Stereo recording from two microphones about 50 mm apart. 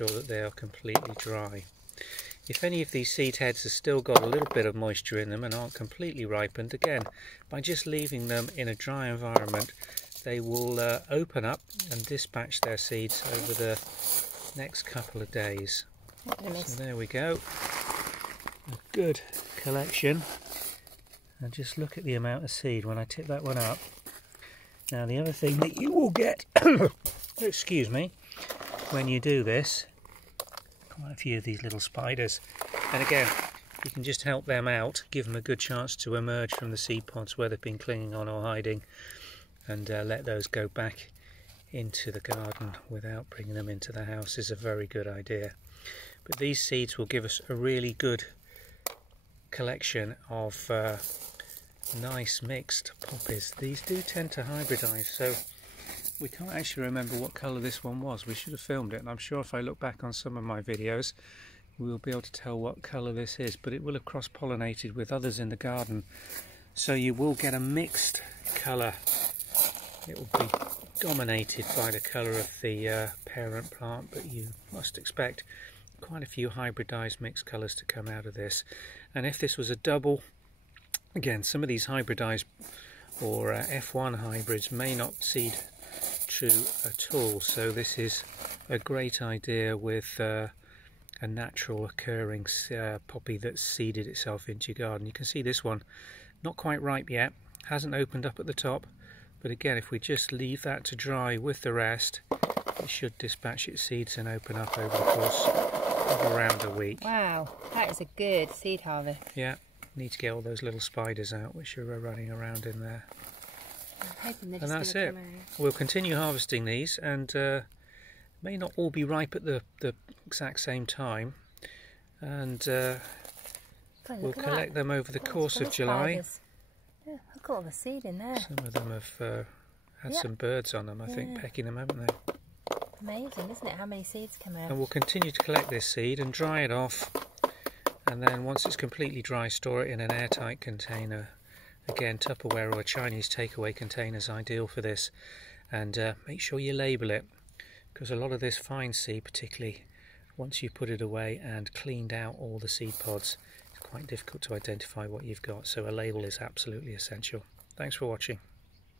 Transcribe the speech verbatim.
sure that they are completely dry. If any of these seed heads have still got a little bit of moisture in them and aren't completely ripened, again, by just leaving them in a dry environment, they will uh, open up and dispatch their seeds over the next couple of days. So there we go, a good collection. And just look at the amount of seed when I tip that one up. Now the other thing that you will get, excuse me, when you do this, quite a few of these little spiders, and again you can just help them out, give them a good chance to emerge from the seed pods where they've been clinging on or hiding, and uh, let those go back into the garden without bringing them into the house is a very good idea. But these seeds will give us a really good collection of uh, nice mixed poppies. These do tend to hybridize, so we can't actually remember what colour this one was. We should have filmed it, and I'm sure if I look back on some of my videos we'll be able to tell what colour this is, but it will have cross-pollinated with others in the garden, so you will get a mixed colour. It will be dominated by the colour of the uh, parent plant, but you must expect quite a few hybridized mixed colours to come out of this. And if this was a double, again, some of these hybridized or uh, F one hybrids may not seed true at all, so this is a great idea with uh, a natural occurring uh, poppy that's seeded itself into your garden. You can see this one not quite ripe yet, hasn't opened up at the top, but again, if we just leave that to dry with the rest, it should dispatch its seeds and open up over the course of around a week. Wow, that is a good seed harvest. Yeah, need to get all those little spiders out which are running around in there. And that's it. We'll continue harvesting these, and uh, may not all be ripe at the, the exact same time, and uh, we'll collect them over the course of July. Yeah, I've got all the seed in there. Some of them have uh, had yep. some birds on them, I yeah. think, pecking them, haven't they? Amazing, isn't it, how many seeds come out? And we'll continue to collect this seed and dry it off, and then once it's completely dry, store it in an airtight container. Again, Tupperware or a Chinese takeaway container is ideal for this, and uh, make sure you label it, because a lot of this fine seed, particularly once you put it away and cleaned out all the seed pods, it's quite difficult to identify what you've got, so a label is absolutely essential. Thanks for watching.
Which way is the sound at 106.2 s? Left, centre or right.
Centre.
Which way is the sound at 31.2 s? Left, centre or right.
Left.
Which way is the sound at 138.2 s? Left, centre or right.
Centre.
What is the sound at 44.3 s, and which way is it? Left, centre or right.
Speech, centre.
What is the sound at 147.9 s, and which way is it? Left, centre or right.
Speech, left.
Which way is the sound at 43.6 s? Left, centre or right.
Centre.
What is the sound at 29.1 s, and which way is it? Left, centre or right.
Speech, left.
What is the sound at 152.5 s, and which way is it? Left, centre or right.
Speech, centre.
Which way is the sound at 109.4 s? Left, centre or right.
Left.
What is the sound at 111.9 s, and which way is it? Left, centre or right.
Speech, centre.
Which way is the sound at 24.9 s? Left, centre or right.
Left.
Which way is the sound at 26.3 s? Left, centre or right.
Left.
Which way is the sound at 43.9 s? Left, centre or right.
Centre.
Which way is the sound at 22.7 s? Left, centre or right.
Left.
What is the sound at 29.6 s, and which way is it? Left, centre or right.
Speech, left.